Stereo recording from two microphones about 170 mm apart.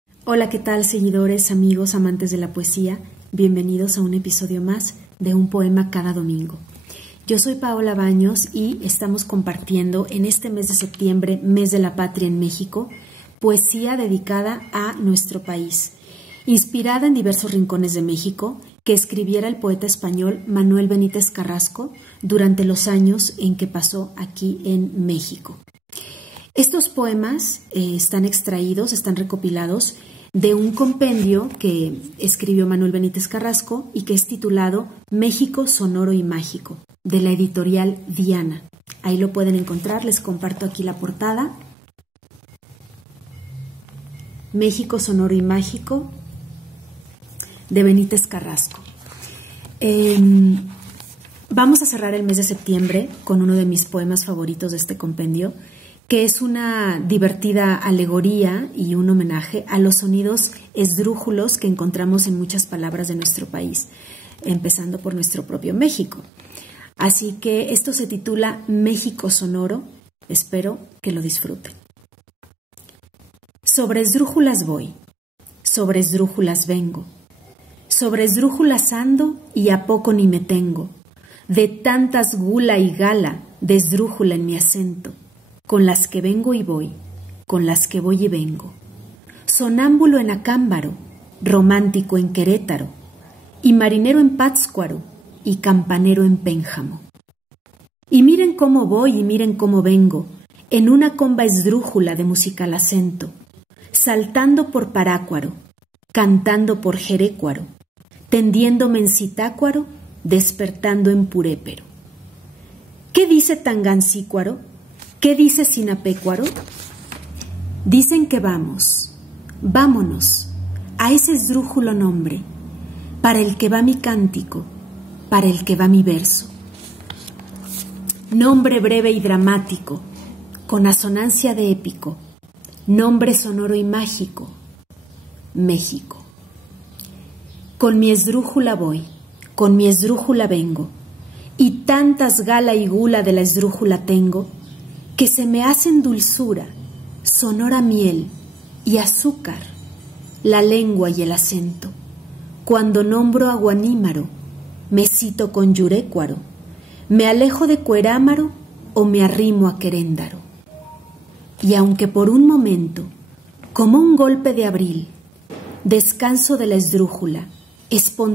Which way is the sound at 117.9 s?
10° left (ahead or behind).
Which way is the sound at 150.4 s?
10° left (ahead or behind).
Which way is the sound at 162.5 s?
10° left (ahead or behind).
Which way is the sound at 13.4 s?
10° left (ahead or behind).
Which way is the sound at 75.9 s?
5° left (ahead or behind).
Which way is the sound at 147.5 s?
10° left (ahead or behind).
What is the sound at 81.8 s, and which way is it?
A woman's voice, 10° left (ahead or behind).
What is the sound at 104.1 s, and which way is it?
A woman's voice, 10° left (ahead or behind).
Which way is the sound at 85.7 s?
10° left (ahead or behind).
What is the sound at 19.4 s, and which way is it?
A woman's voice, 5° left (ahead or behind).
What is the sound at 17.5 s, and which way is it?
A woman's voice, 5° left (ahead or behind).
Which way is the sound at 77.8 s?
10° left (ahead or behind).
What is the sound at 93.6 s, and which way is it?
A woman's voice, 10° left (ahead or behind).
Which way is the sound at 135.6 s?
10° left (ahead or behind).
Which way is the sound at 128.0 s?
15° left (ahead or behind).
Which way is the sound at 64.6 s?
10° left (ahead or behind).